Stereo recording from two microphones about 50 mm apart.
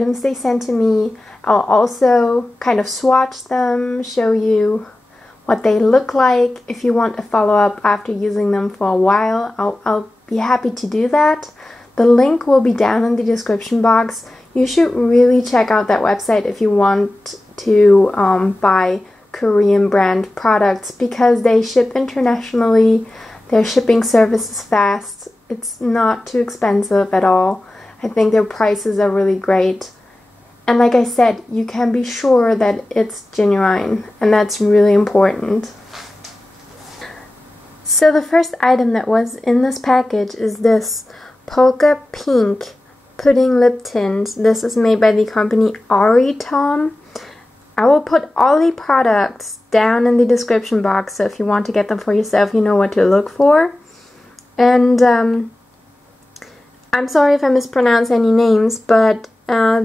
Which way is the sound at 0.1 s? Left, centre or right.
Centre.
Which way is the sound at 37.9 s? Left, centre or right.
Centre.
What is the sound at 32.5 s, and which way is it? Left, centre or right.
Speech, centre.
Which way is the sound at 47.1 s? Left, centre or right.
Centre.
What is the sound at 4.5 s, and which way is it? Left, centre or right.
Speech, left.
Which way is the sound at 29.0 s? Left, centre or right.
Centre.